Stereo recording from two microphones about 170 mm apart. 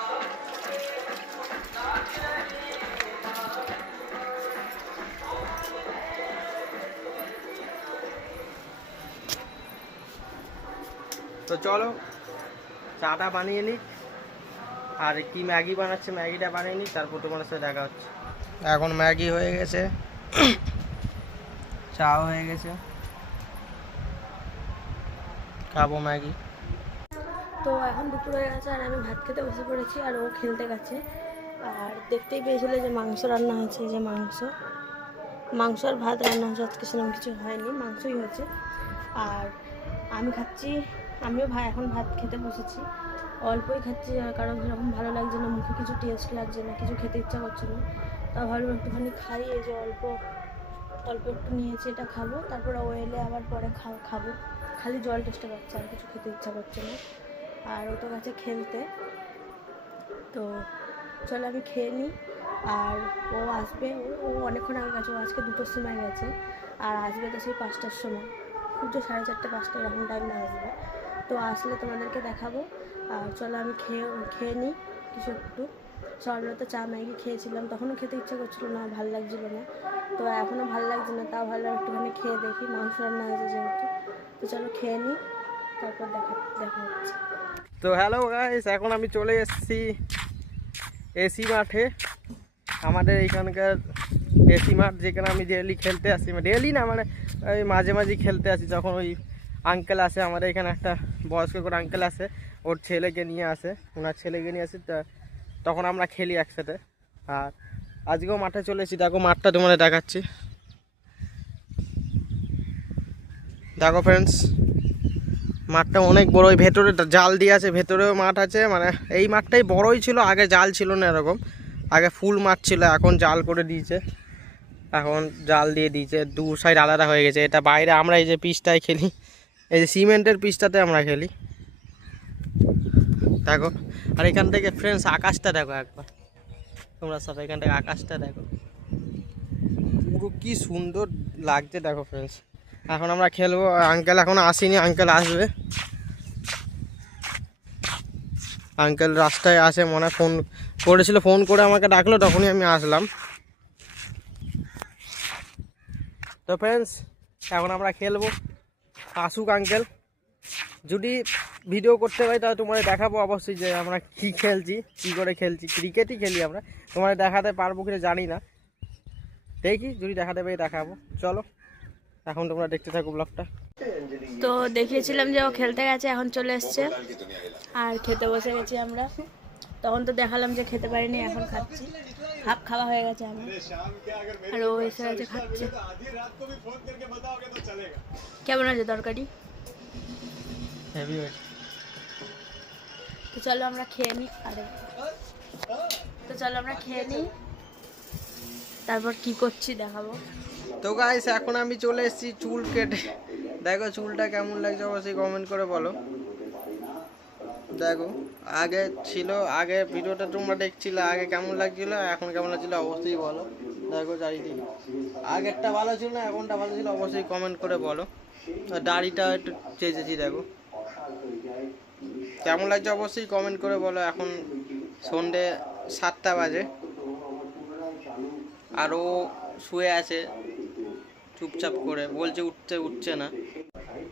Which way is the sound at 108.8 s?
35° left (ahead or behind).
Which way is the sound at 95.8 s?
5° right (ahead or behind).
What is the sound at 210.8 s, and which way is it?
A man's voice, 5° right (ahead or behind).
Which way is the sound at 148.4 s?
20° right (ahead or behind).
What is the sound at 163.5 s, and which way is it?
Speech, 5° right (ahead or behind).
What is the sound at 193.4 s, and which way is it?
Speech, 25° left (ahead or behind).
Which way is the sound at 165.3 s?
15° left (ahead or behind).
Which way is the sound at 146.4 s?
Centre (ahead or behind).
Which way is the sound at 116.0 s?
35° left (ahead or behind).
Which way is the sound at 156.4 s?
15° left (ahead or behind).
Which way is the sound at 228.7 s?
5° right (ahead or behind).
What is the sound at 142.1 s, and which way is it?
Speech, 30° left (ahead or behind).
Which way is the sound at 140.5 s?
5° right (ahead or behind).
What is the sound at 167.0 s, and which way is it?
Speech, 10° left (ahead or behind).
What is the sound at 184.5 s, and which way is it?
Speech, 5° left (ahead or behind).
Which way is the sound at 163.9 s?
15° left (ahead or behind).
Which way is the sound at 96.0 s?
10° left (ahead or behind).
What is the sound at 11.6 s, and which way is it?
Speech, 10° left (ahead or behind).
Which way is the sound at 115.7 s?
15° left (ahead or behind).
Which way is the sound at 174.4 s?
5° right (ahead or behind).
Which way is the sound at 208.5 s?
Centre (ahead or behind).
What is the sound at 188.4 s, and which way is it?
A man's voice, centre (ahead or behind).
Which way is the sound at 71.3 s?
15° left (ahead or behind).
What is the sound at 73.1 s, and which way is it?
Speech, 15° left (ahead or behind).